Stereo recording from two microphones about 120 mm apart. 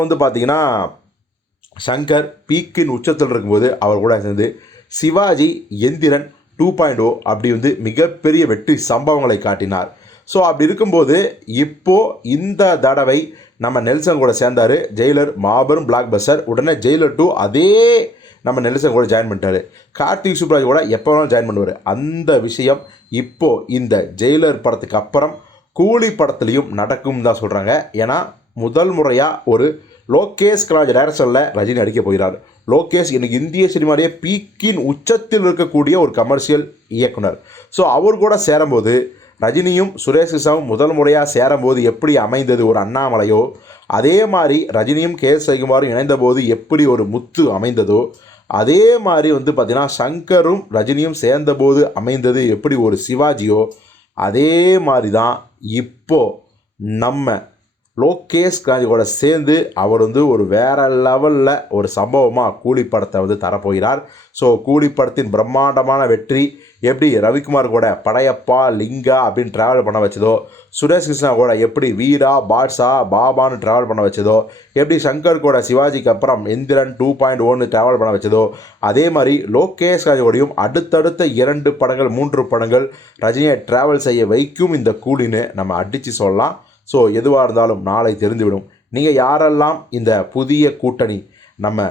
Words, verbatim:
வந்து பார்த்திங்கன்னா சங்கர் பீக்கின் உச்சத்தில் இருக்கும்போது அவர் கூட சேர்ந்து சிவாஜி எந்திரன் டூ பாயிண்ட் ஓ அப்படி வந்து மிகப்பெரிய வெற்றி சம்பவங்களை காட்டினார். ஸோ அப்படி இருக்கும்போது இப்போது இந்த தடவை நம்ம நெல்சன் கூட சேர்ந்தார். ஜெயிலர் மாபெரும் பிளாக் பஸ்டர். உடனே ஜெயிலர் டூ அதே நம்ம நெல்சன் கூட ஜாயின் பண்ணிட்டார். கார்த்திக் சுப்ராஜ் கூட எப்போ வேணாலும் ஜாயின் பண்ணுவார். அந்த விஷயம் இப்போது இந்த ஜெயிலர் படத்துக்கு அப்புறம் கூலி படத்துலையும் நடக்கும் தான் சொல்கிறாங்க. ஏன்னா முதல் முறையாக ஒரு லோகேஷ் கனகராஜ் டைரக்ஷனில் ரஜினி நடிக்க போகிறார். லோகேஷ் இன்னைக்கு இந்திய சினிமாலேயே பீக்கின் உச்சத்தில் இருக்கக்கூடிய ஒரு கமர்ஷியல் இயக்குனர். ஸோ அவர் கூட சேரும்போது ரஜினியும் சுரேஷ் கிருஷ்ணாவும் முதல் முறையாக சேரும்போது எப்படி அமைந்தது ஒரு அண்ணாமலையோ, அதே மாதிரி ரஜினியும் கே எஸ் ரவிக்குமாரும் இணைந்த போது எப்படி ஒரு முத்து அமைந்ததோ, அதே மாதிரி வந்து பார்த்திங்கன்னா சங்கரும் ரஜினியும் சேர்ந்தபோது அமைந்தது எப்படி ஒரு சிவாஜியோ, அதே மாதிரி தான் இப்போது நம்ம லோகேஷ் கனகராஜோட சேர்ந்து அவர் வந்து ஒரு வேறு லெவலில் ஒரு சம்பவமாக கூலி படத்தை வந்து தரப்போகிறார். ஸோ கூலி படத்தின் பிரம்மாண்டமான வெற்றி எப்படி ரவிக்குமார் கூட படையப்பா லிங்கா அப்படின்னு ட்ராவல் பண்ண வச்சதோ, சுரேஷ் கிருஷ்ணா கூட எப்படி வீரா பாட்ஷா பாபான்னு ட்ராவல் பண்ண வச்சதோ, எப்படி சங்கர் கூட சிவாஜிக்கு அப்புறம் எந்திரன் டூ பாயிண்ட் ஒன்று ட்ராவல் பண்ண வச்சதோ, அதே மாதிரி லோகேஷ் கனகராஜோடையும் அடுத்தடுத்த இரண்டு படங்கள் மூன்று படங்கள் ரஜினியை ட்ராவல் செய்ய வைக்கும் இந்த கூலின்னு நம்ம அடித்து சொல்லலாம். ஸோ எதுவாக இருந்தாலும் நாளை தெரிந்துவிடும். நீங்கள் யாரெல்லாம் இந்த புதிய கூட்டணி நம்ம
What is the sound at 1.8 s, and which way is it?
Speech, 40° left (ahead or behind).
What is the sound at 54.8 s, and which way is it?
Speech, 20° left (ahead or behind).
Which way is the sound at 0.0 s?
25° left (ahead or behind).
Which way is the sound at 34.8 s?
20° left (ahead or behind).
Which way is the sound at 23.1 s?
35° left (ahead or behind).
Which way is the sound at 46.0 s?
30° left (ahead or behind).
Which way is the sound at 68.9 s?
30° left (ahead or behind).